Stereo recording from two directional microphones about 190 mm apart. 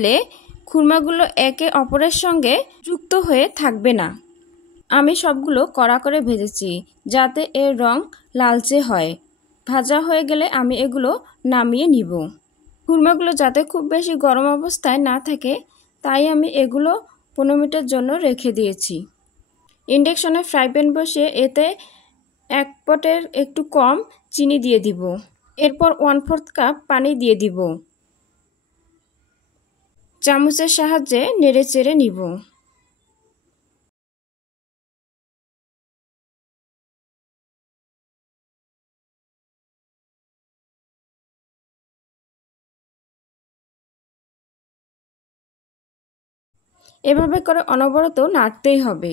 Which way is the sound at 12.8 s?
40° left (ahead or behind).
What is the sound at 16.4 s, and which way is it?
Speech, 35° left (ahead or behind).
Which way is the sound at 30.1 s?
40° left (ahead or behind).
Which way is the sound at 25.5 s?
35° left (ahead or behind).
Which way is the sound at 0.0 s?
40° left (ahead or behind).